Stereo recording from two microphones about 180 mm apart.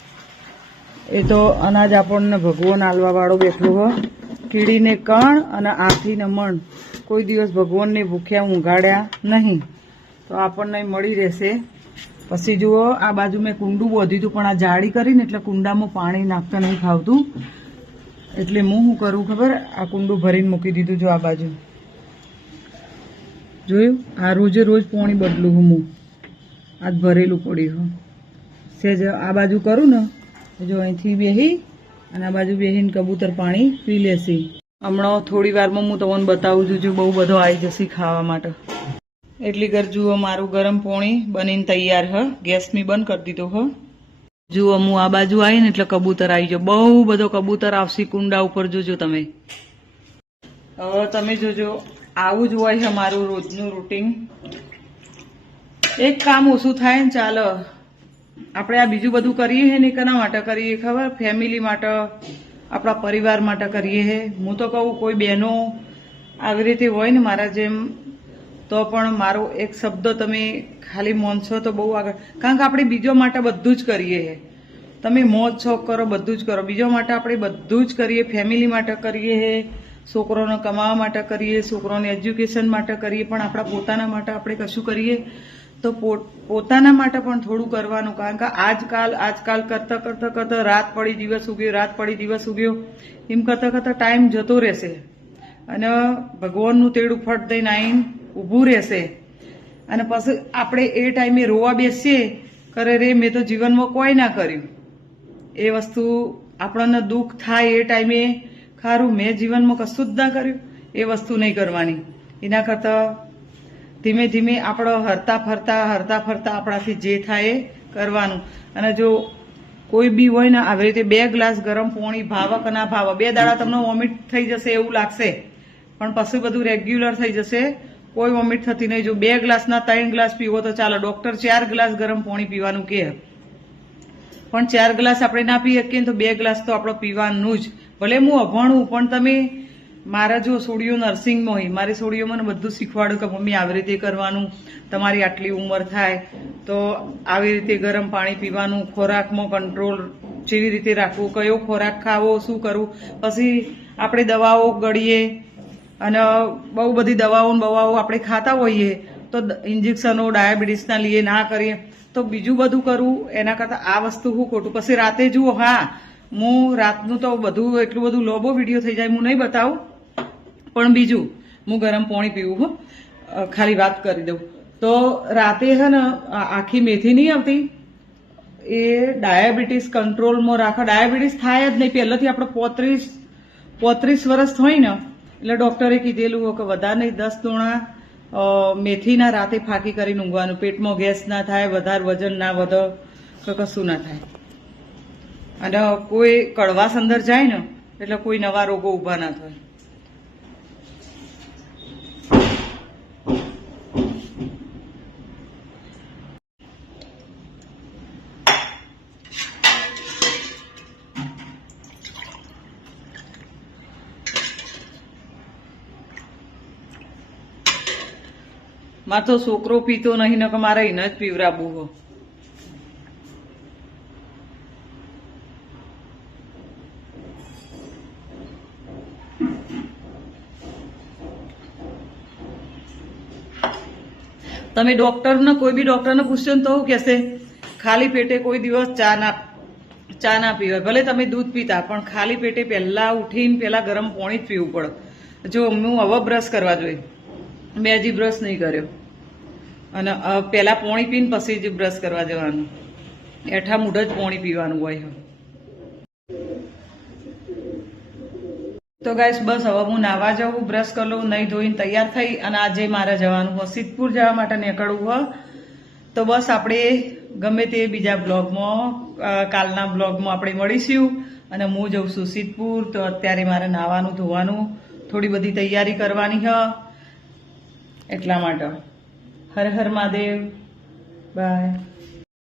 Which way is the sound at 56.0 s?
5° left (ahead or behind).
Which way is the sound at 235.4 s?
Centre (ahead or behind).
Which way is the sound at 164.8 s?
Centre (ahead or behind).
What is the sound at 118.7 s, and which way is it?
A man's voice, 10° right (ahead or behind).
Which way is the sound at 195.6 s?
Centre (ahead or behind).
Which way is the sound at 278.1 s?
Centre (ahead or behind).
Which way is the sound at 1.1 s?
25° right (ahead or behind).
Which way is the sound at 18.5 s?
15° right (ahead or behind).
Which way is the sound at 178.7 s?
10° right (ahead or behind).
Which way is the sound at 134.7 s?
Centre (ahead or behind).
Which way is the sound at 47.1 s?
Centre (ahead or behind).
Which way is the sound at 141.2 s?
5° left (ahead or behind).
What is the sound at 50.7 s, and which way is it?
A man's voice, 10° left (ahead or behind).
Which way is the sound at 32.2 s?
Centre (ahead or behind).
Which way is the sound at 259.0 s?
Centre (ahead or behind).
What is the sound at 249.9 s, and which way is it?
A man's voice, centre (ahead or behind).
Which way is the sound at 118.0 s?
Centre (ahead or behind).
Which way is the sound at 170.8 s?
Centre (ahead or behind).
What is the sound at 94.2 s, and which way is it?
Speech, 5° left (ahead or behind).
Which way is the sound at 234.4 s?
Centre (ahead or behind).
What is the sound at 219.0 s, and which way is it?
A man's voice, centre (ahead or behind).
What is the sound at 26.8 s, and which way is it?
Speech, 5° right (ahead or behind).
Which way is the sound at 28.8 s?
15° right (ahead or behind).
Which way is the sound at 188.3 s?
5° right (ahead or behind).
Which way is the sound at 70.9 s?
Centre (ahead or behind).